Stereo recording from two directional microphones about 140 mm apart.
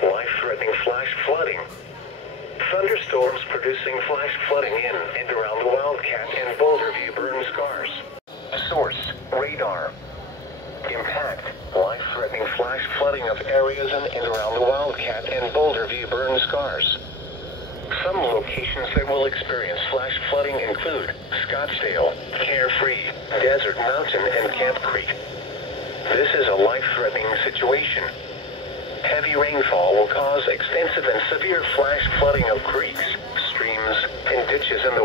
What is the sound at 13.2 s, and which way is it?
Speech, 40° left (ahead or behind).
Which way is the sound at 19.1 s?
35° left (ahead or behind).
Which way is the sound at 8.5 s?
30° left (ahead or behind).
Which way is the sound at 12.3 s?
20° left (ahead or behind).